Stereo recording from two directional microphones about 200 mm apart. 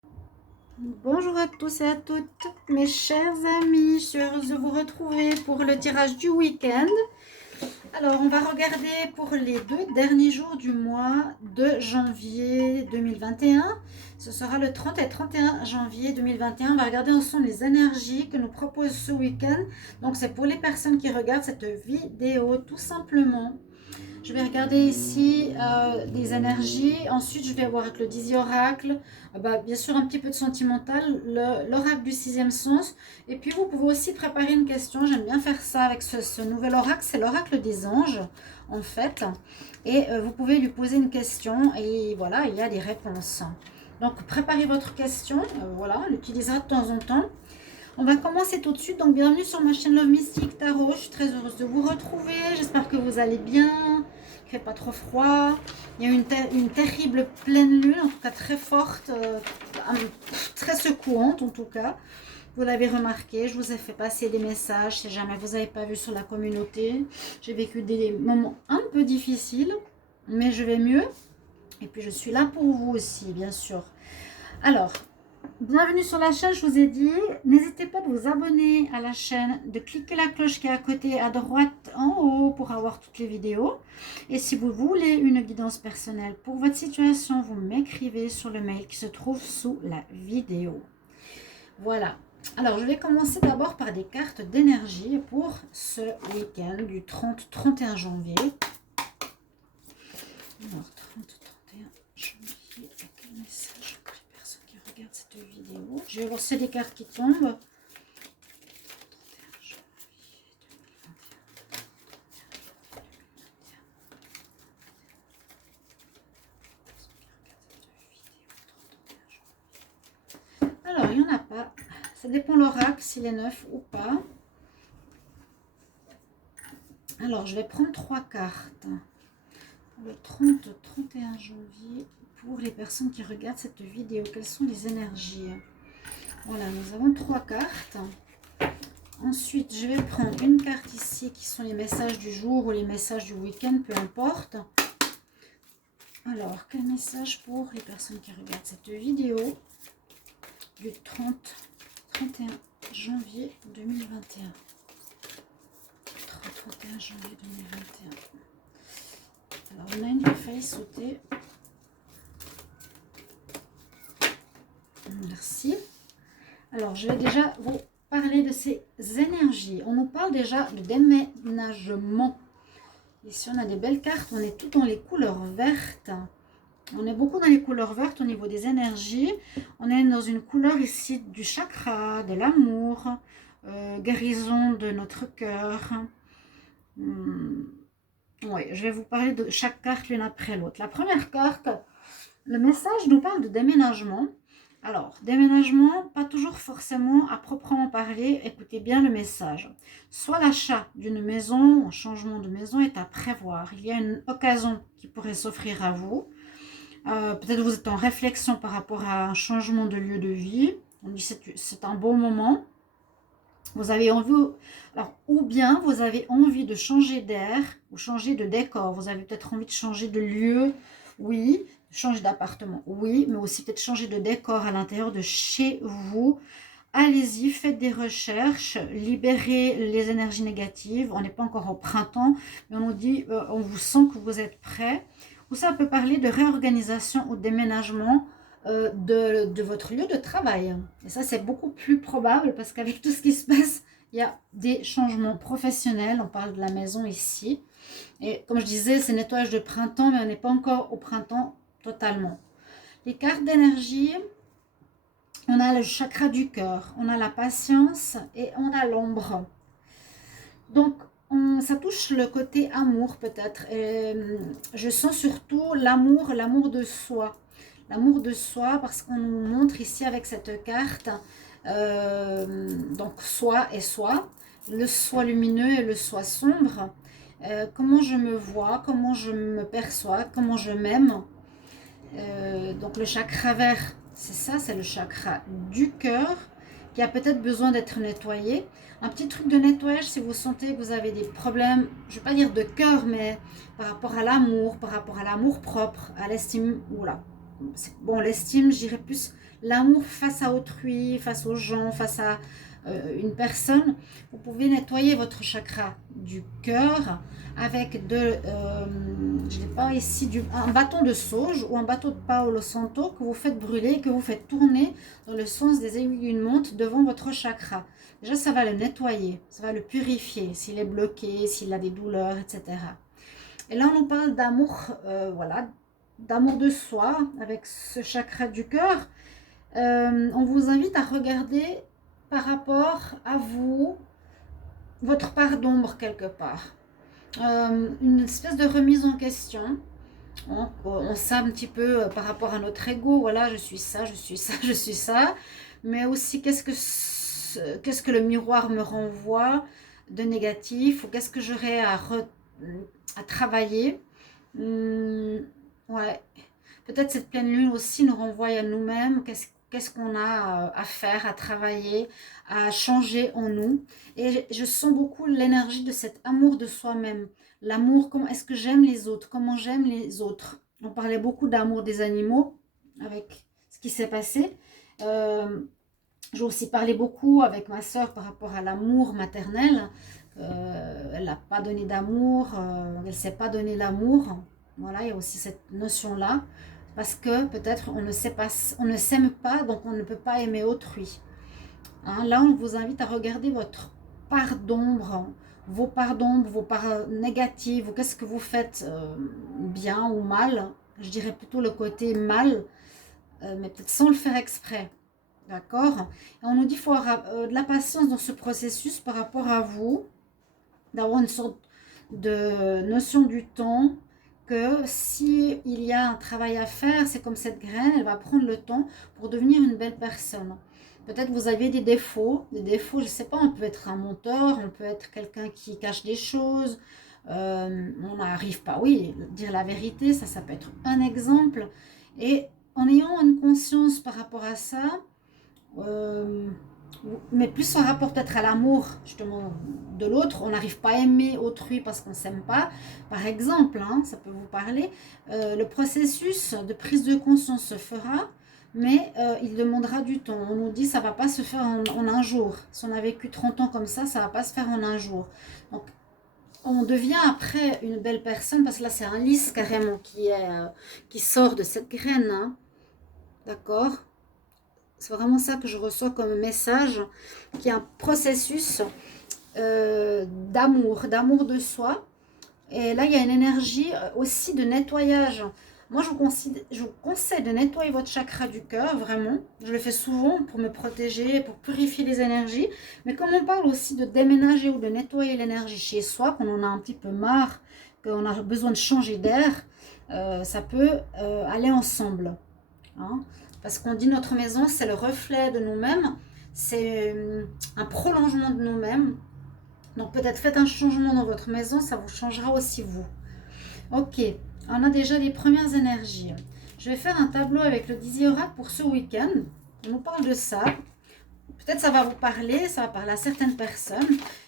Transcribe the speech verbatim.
Bonjour à tous et à toutes mes chers amis, je suis heureuse de vous retrouver pour le tirage du week-end. Alors on va regarder pour les deux derniers jours du mois de janvier deux mille vingt et un. Ce sera le trente et trente et un janvier deux mille vingt et un. On va regarder ensemble les énergies que nous propose ce week-end. Donc c'est pour les personnes qui regardent cette vidéo tout simplement. Je vais regarder ici euh, des énergies. Ensuite, je vais voir avec le dix oracle. Euh, bah, bien sûr, un petit peu de sentimental. L'oracle du sixième sens. Et puis, vous pouvez aussi préparer une question. J'aime bien faire ça avec ce, ce nouvel oracle. C'est l'oracle des anges, en fait. Et euh, vous pouvez lui poser une question. Et voilà, il y a des réponses. Donc, préparez votre question. Euh, voilà, on l'utilisera de temps en temps. On va commencer tout de suite. Donc, bienvenue sur ma chaîne Love Mystique Tarot. Je suis très heureuse de vous retrouver. J'espère que vous allez bien. Il ne fait pas trop froid. Il y a une, ter une terrible pleine lune, en tout cas très forte, euh, très secouante en tout cas. Vous l'avez remarqué, je vous ai fait passer des messages. Si jamais vous n'avez pas vu sur la communauté, j'ai vécu des moments un peu difficiles, mais je vais mieux. Et puis, je suis là pour vous aussi, bien sûr. Alors, bienvenue sur la chaîne, je vous ai dit, n'hésitez pas de vous abonner à la chaîne, de cliquer la cloche qui est à côté à droite en haut pour avoir toutes les vidéos. Et si vous voulez une guidance personnelle pour votre situation, vous m'écrivez sur le mail qui se trouve sous la vidéo. Voilà. Alors, je vais commencer d'abord par des cartes d'énergie pour ce week-end du trente au trente et un janvier. Alors, trente au trente et un janvier, quel message pour les personnes qui regardent cette vidéo. Je vais voir si c'est des cartes qui tombent. Alors, il n'y en a pas. Ça dépend l'oracle, s'il est neuf ou pas. Alors, je vais prendre trois cartes. Le trente au trente et un janvier, pour les personnes qui regardent cette vidéo, quelles sont les énergies? Voilà, nous avons trois cartes. Ensuite, je vais prendre une carte ici, qui sont les messages du jour ou les messages du week-end, peu importe. Alors, quel message pour les personnes qui regardent cette vidéo du trente au trente et un janvier deux mille vingt et un. trente au trente et un janvier deux mille vingt et un. Alors, on a une qui a failli sauter. Merci. Alors, je vais déjà vous parler de ces énergies. On nous parle déjà de déménagement. Ici, on a des belles cartes. On est tout dans les couleurs vertes. On est beaucoup dans les couleurs vertes au niveau des énergies. On est dans une couleur ici du chakra, de l'amour, euh, guérison de notre cœur. Hum. Oui, je vais vous parler de chaque carte l'une après l'autre. La première carte, le message nous parle de déménagement. Alors, déménagement, pas toujours forcément à proprement parler. Écoutez bien le message. Soit l'achat d'une maison, un changement de maison est à prévoir. Il y a une occasion qui pourrait s'offrir à vous. Euh, Peut-être vous êtes en réflexion par rapport à un changement de lieu de vie. On dit que c'est un bon moment. Vous avez envie, alors, ou bien vous avez envie de changer d'air ou changer de décor. Vous avez peut-être envie de changer de lieu, oui, changer d'appartement, oui, mais aussi peut-être changer de décor à l'intérieur de chez vous. Allez-y, faites des recherches, libérez les énergies négatives. On n'est pas encore au printemps, mais on nous dit, euh, on vous sent que vous êtes prêts. Ou ça peut parler de réorganisation ou déménagement Euh, de, de votre lieu de travail. Et ça, c'est beaucoup plus probable parce qu'avec tout ce qui se passe, il y a des changements professionnels. On parle de la maison ici. Et comme je disais, c'est nettoyage de printemps, mais on n'est pas encore au printemps totalement. Les cartes d'énergie, on a le chakra du cœur, on a la patience et on a l'ombre. Donc, on, ça touche le côté amour peut-être. Je sens surtout l'amour, l'amour de soi. L'amour de soi, parce qu'on nous montre ici avec cette carte, euh, donc soi et soi, le soi lumineux et le soi sombre. Euh, comment je me vois, comment je me perçois, comment je m'aime. Euh, donc le chakra vert, c'est ça, c'est le chakra du cœur qui a peut-être besoin d'être nettoyé. Un petit truc de nettoyage si vous sentez que vous avez des problèmes, je ne vais pas dire de cœur, mais par rapport à l'amour, par rapport à l'amour propre, à l'estime, oula. Bon, l'estime, je dirais plus l'amour face à autrui, face aux gens, face à euh, une personne. Vous pouvez nettoyer votre chakra du cœur avec de, euh, je n'ai pas ici, du, un bâton de sauge ou un bâton de Palo Santo que vous faites brûler, que vous faites tourner dans le sens des aiguilles d'une montre devant votre chakra. Déjà, ça va le nettoyer, ça va le purifier s'il est bloqué, s'il a des douleurs, et cetera. Et là, on nous parle d'amour, euh, voilà, d'amour de soi avec ce chakra du cœur. Euh, on vous invite à regarder par rapport à vous, votre part d'ombre quelque part. Euh, une espèce de remise en question. On, on sait un petit peu par rapport à notre ego, voilà, je suis ça, je suis ça, je suis ça. Mais aussi, qu'est-ce que, qu'est-ce que le miroir me renvoie de négatif, ou qu'est-ce que j'aurais à, re, à travailler. Hum, ouais, peut-être cette pleine lune aussi nous renvoie à nous-mêmes, qu'est-ce qu'est-ce qu'on a à faire, à travailler, à changer en nous. Et je sens beaucoup l'énergie de cet amour de soi-même. L'amour, comment est-ce que j'aime les autres, comment j'aime les autres. On parlait beaucoup d'amour des animaux avec ce qui s'est passé. Euh, j'ai aussi parlé beaucoup avec ma soeur par rapport à l'amour maternel. Euh, elle n'a pas donné d'amour, euh, elle ne s'est pas donné l'amour. Voilà, il y a aussi cette notion-là. Parce que peut-être on ne sait pas, on ne s'aime pas, donc on ne peut pas aimer autrui. Hein, là, on vous invite à regarder votre part d'ombre, vos parts d'ombre, vos parts négatives, ou qu'est-ce que vous faites euh, bien ou mal. Je dirais plutôt le côté mal, euh, mais peut-être sans le faire exprès. D'accord? Et on nous dit qu'il faut avoir euh, de la patience dans ce processus par rapport à vous, d'avoir une sorte de notion du temps, que s'il y a un travail à faire, c'est comme cette graine, elle va prendre le temps pour devenir une belle personne. Peut-être vous avez des défauts, des défauts, je ne sais pas, on peut être un menteur, on peut être quelqu'un qui cache des choses, euh, on n'arrive pas, oui, dire la vérité, ça, ça peut être un exemple. Et en ayant une conscience par rapport à ça, euh, mais plus en rapport peut-être à l'amour justement de l'autre, on n'arrive pas à aimer autrui parce qu'on ne s'aime pas, par exemple, hein, ça peut vous parler, euh, le processus de prise de conscience se fera, mais euh, il demandera du temps. On nous dit ça ne va pas se faire en, en un jour. Si on a vécu trente ans comme ça, ça ne va pas se faire en un jour. Donc on devient après une belle personne, parce que là c'est un lys carrément qui, est, euh, qui sort de cette graine, hein. D'accord? C'est vraiment ça que je reçois comme message, qui est un processus euh, d'amour, d'amour de soi. Et là, il y a une énergie aussi de nettoyage. Moi, je vous, conseille, je vous conseille de nettoyer votre chakra du cœur, vraiment. Je le fais souvent pour me protéger, pour purifier les énergies. Mais comme on parle aussi de déménager ou de nettoyer l'énergie chez soi, qu'on en a un petit peu marre, qu'on a besoin de changer d'air, euh, ça peut euh, aller ensemble. Hein? Parce qu'on dit notre maison, c'est le reflet de nous-mêmes, c'est un prolongement de nous-mêmes. Donc peut-être faites un changement dans votre maison, ça vous changera aussi vous. Ok, on a déjà les premières énergies. Je vais faire un tableau avec le Dizzy Oracle pour ce week-end. On nous parle de ça. Peut-être ça va vous parler, ça va parler à certaines personnes.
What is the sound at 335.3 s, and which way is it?
A woman's voice, 45° left (ahead or behind).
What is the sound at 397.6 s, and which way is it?
Speech, 45° left (ahead or behind).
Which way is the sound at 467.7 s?
45° left (ahead or behind).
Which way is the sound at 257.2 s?
45° left (ahead or behind).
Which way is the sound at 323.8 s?
45° left (ahead or behind).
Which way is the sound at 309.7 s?
50° left (ahead or behind).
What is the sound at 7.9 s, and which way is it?
A woman's voice, 50° left (ahead or behind).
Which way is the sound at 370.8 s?
45° left (ahead or behind).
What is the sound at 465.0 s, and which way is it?
A woman's voice, 50° left (ahead or behind).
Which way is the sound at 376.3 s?
40° left (ahead or behind).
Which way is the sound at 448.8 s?
40° left (ahead or behind).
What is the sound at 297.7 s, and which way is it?
Speech, 45° left (ahead or behind).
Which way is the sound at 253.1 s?
45° left (ahead or behind).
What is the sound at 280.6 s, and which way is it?
Speech, 45° left (ahead or behind).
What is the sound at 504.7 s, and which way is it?
A woman's voice, 45° left (ahead or behind).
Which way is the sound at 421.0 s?
45° left (ahead or behind).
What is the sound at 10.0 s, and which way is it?
A woman's voice, 50° left (ahead or behind).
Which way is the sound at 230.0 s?
40° left (ahead or behind).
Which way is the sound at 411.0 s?
45° left (ahead or behind).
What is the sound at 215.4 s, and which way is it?
A woman's voice, 40° left (ahead or behind).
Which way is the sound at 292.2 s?
45° left (ahead or behind).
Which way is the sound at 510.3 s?
50° left (ahead or behind).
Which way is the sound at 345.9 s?
45° left (ahead or behind).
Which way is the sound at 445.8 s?
45° left (ahead or behind).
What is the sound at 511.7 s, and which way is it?
A woman's voice, 50° left (ahead or behind).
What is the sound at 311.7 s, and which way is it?
A woman's voice, 45° left (ahead or behind).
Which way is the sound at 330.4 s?
50° left (ahead or behind).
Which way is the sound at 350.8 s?
45° left (ahead or behind).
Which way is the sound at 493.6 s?
50° left (ahead or behind).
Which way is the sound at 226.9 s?
40° left (ahead or behind).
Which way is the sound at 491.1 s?
40° left (ahead or behind).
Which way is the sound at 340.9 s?
50° left (ahead or behind).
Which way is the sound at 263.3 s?
45° left (ahead or behind).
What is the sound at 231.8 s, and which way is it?
A woman's voice, 40° left (ahead or behind).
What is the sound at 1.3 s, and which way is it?
Speech, 15° left (ahead or behind).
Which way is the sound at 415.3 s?
45° left (ahead or behind).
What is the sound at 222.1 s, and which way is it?
A woman's voice, 35° left (ahead or behind).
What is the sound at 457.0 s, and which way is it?
A woman's voice, 45° left (ahead or behind).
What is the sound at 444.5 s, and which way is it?
A woman's voice, 45° left (ahead or behind).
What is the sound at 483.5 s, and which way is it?
A woman's voice, 45° left (ahead or behind).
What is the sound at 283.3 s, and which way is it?
Speech, 45° left (ahead or behind).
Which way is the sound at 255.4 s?
40° left (ahead or behind).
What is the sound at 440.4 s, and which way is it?
A woman's voice, 45° left (ahead or behind).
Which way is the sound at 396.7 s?
45° left (ahead or behind).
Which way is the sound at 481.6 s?
50° left (ahead or behind).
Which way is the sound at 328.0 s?
45° left (ahead or behind).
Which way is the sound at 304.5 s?
45° left (ahead or behind).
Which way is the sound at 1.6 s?
35° left (ahead or behind).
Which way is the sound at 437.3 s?
45° left (ahead or behind).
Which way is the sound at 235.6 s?
40° left (ahead or behind).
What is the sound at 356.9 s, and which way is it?
Speech, 45° left (ahead or behind).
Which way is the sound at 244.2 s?
40° left (ahead or behind).